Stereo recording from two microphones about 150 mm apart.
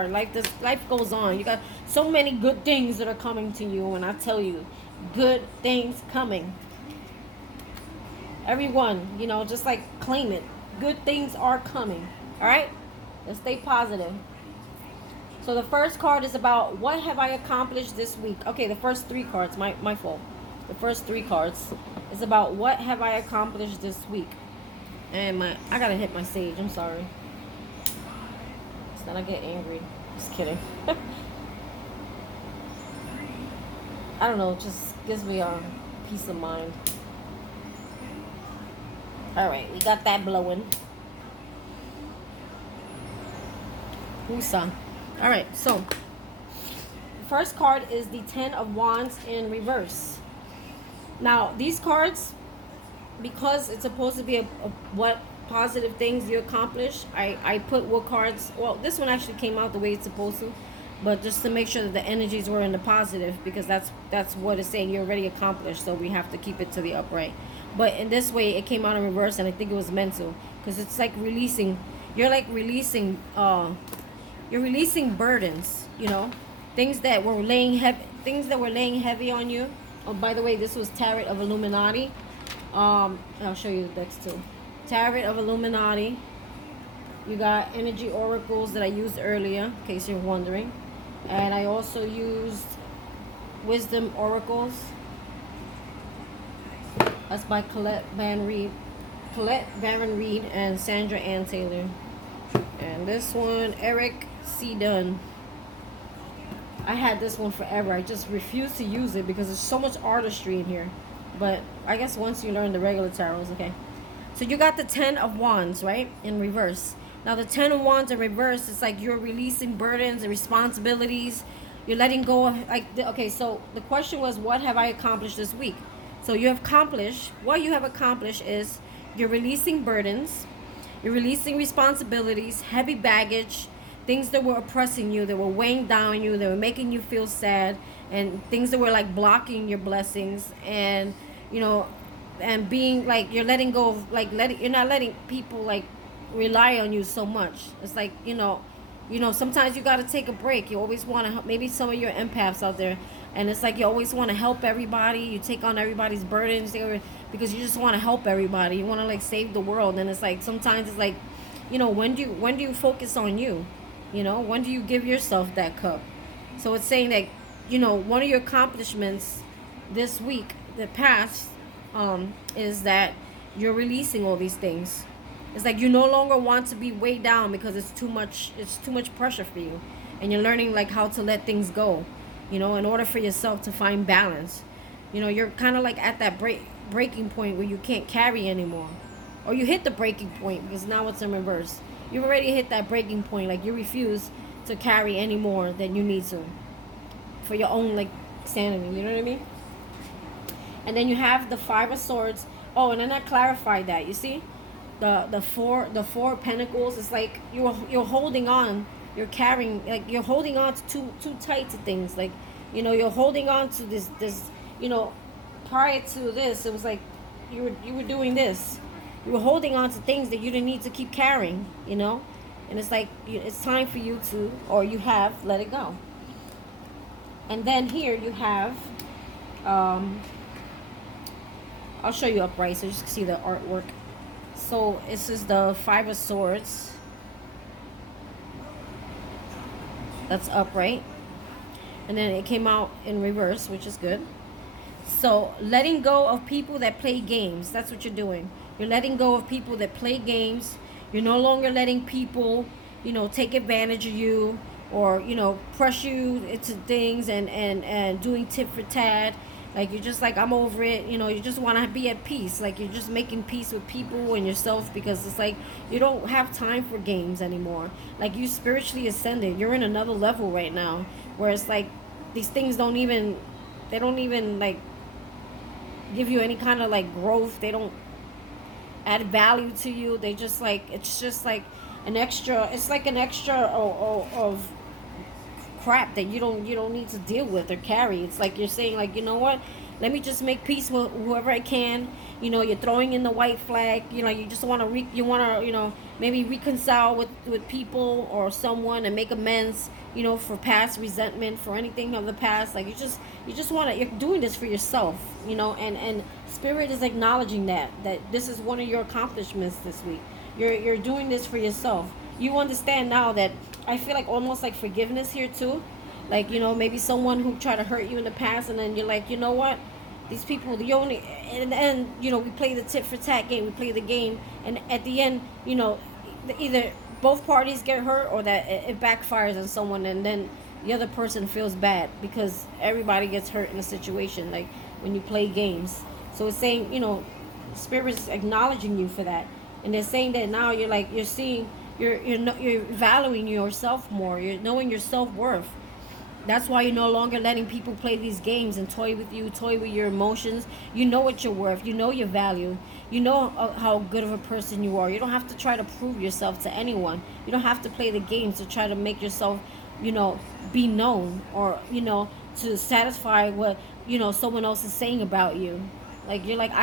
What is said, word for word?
Like this, life goes on. You got so many good things that are coming to you, and I tell you, good things coming. Everyone, you know, just like claim it. Good things are coming. All right? Let's stay positive. So the first card is about what have I accomplished this week? Okay, the first three cards, my, my fault. The first three cards is about what have I accomplished this week. And my I gotta hit my sage. I'm sorry. It's not I get angry. Just kidding. I don't know. It just gives me a peace of mind. All right, we got that blowing. Usa. All right, so first card is the Ten of Wands in reverse. Now, these cards, because it's supposed to be a, a, what positive things you accomplish, I, I put what cards, well, this one actually came out the way it's supposed to, but just to make sure that the energies were in the positive, because that's that's what it's saying, you're already accomplished, so we have to keep it to the upright. But in this way, it came out in reverse, and I think it was meant to, because it's like releasing, you're like releasing, uh, you're releasing burdens, you know, things that were laying heavy, things that were laying heavy on you. Oh, by the way, this was Tarot of Illuminati. Um, I'll show you the decks too. Tarot of Illuminati. You got energy oracles that I used earlier, in case you're wondering. And I also used wisdom oracles. That's by Colette Van Reed, Colette Van Reed and Sandra Ann Taylor. And this one, Eric C. Dunn. I had this one forever. I just refuse to use it because there's so much artistry in here. But I guess once you learn the regular tarots, okay. So you got the Ten of Wands, right? In reverse. Now the Ten of Wands in reverse, it's like you're releasing burdens and responsibilities. You're letting go of, like, the, okay, so the question was, what have I accomplished this week? So you have accomplished, what you have accomplished is you're releasing burdens. You're releasing responsibilities, heavy baggage, things that were oppressing you, that were weighing down you, that were making you feel sad, and things that were like blocking your blessings, and you know, and being like you're letting go of like letting you're not letting people like rely on you so much. It's like, you know, you know, sometimes you got to take a break. You always want to help. Maybe some of your empaths out there, and it's like you always want to help everybody. You take on everybody's burdens because you just want to help everybody. You want to like save the world, and it's like sometimes it's like, you know, when do you when do you focus on you? You know, when do you give yourself that cup? So it's saying that, you know, one of your accomplishments this week, the past, um, is that you're releasing all these things. It's like you no longer want to be weighed down because it's too much, it's too much pressure for you. And you're learning like how to let things go, you know, in order for yourself to find balance. You know, you're kind of like at that break, breaking point where you can't carry anymore. Or you hit the breaking point because now it's in reverse. You've already hit that breaking point, like you refuse to carry any more than you need to. for your own like sanity, you know what I mean? And then you have the Five of Swords. Oh, and then I clarified that, you see? The the four the four pentacles, it's like you're you're holding on, you're carrying, like you're holding on to too too tight to things, like, you know, you're holding on to this this you know, prior to this it was like you were you were doing this, you were holding on to things that you didn't need to keep carrying, you know, and it's like it's time for you to, or you have let it go. And then here you have um I'll show you upright so you can see the artwork. So this is the Five of Swords. That's upright. And then it came out in reverse, which is good. So letting go of people that play games. That's what you're doing. You're letting go of people that play games. You're no longer letting people, you know, take advantage of you, or, you know, press you into things and, and, and doing tit for tat. Like, you're just like, I'm over it, you know, you just want to be at peace. Like, you're just making peace with people and yourself, because it's like, you don't have time for games anymore. Like, you spiritually ascended. You're in another level right now, where it's like, these things don't even, they don't even, like, give you any kind of, like, growth. They don't add value to you. They just, like, it's just, like, an extra, it's like an extra of, of crap that you don't you don't need to deal with or carry. It's like you're saying, like, you know what, let me just make peace with whoever I can. You know, you're throwing in the white flag. You know, you just want to re- you want to you know maybe reconcile with with people or someone and make amends, you know, for past resentment, for anything of the past. Like, you just you just want to, you're doing this for yourself, you know, and and Spirit is acknowledging that that this is one of your accomplishments this week. You're you're doing this for yourself. You understand now that, I feel like almost like forgiveness here too. Like, you know, maybe someone who tried to hurt you in the past, and then you're like, you know what, these people, the only, and then, you know, we play the tit for tat game, we play the game, and at the end, you know, either both parties get hurt, or that it backfires on someone, and then the other person feels bad, because everybody gets hurt in a situation, like when you play games. So it's saying, you know, Spirit's acknowledging you for that, and they're saying that now you're like, you're seeing, You're you're no, you're valuing yourself more. You're knowing your self-worth. That's why you're no longer letting people play these games and toy with you, toy with your emotions. You know what you're worth. You know your value. You know how good of a person you are. You don't have to try to prove yourself to anyone. You don't have to play the games to try to make yourself, you know, be known, or, you know, to satisfy what, you know, someone else is saying about you. Like, you're like, I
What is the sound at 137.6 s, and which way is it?
A woman's voice, 65° right (ahead or behind).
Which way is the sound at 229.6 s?
35° right (ahead or behind).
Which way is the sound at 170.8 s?
65° right (ahead or behind).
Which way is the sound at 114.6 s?
65° right (ahead or behind).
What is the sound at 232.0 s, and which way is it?
A woman's voice, 45° right (ahead or behind).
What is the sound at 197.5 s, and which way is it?
A woman's voice, 55° right (ahead or behind).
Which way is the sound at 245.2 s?
65° right (ahead or behind).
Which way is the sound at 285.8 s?
45° right (ahead or behind).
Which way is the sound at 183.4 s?
70° right (ahead or behind).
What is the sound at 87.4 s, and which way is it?
Speech, 45° right (ahead or behind).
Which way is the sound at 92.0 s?
45° right (ahead or behind).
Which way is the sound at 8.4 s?
45° right (ahead or behind).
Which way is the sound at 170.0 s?
55° right (ahead or behind).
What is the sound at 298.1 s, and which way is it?
A woman's voice, 55° right (ahead or behind).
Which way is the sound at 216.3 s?
40° right (ahead or behind).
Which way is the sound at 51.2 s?
45° right (ahead or behind).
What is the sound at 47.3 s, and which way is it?
A woman's voice, 40° right (ahead or behind).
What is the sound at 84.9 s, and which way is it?
A woman's voice, 60° right (ahead or behind).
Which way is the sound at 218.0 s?
45° right (ahead or behind).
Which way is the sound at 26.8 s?
35° right (ahead or behind).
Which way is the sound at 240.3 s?
55° right (ahead or behind).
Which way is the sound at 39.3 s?
35° right (ahead or behind).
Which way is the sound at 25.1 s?
75° right (ahead or behind).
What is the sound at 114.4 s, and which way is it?
A woman's voice, 65° right (ahead or behind).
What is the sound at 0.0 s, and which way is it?
A woman's voice, 45° right (ahead or behind).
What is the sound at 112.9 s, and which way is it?
A woman's voice, 60° right (ahead or behind).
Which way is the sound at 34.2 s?
30° right (ahead or behind).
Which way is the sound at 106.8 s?
45° right (ahead or behind).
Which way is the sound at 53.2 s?
40° right (ahead or behind).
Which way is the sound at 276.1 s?
45° right (ahead or behind).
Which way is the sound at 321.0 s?
45° right (ahead or behind).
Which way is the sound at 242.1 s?
55° right (ahead or behind).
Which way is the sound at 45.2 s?
65° right (ahead or behind).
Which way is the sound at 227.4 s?
40° right (ahead or behind).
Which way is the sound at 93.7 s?
50° right (ahead or behind).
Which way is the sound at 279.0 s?
50° right (ahead or behind).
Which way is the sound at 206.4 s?
55° right (ahead or behind).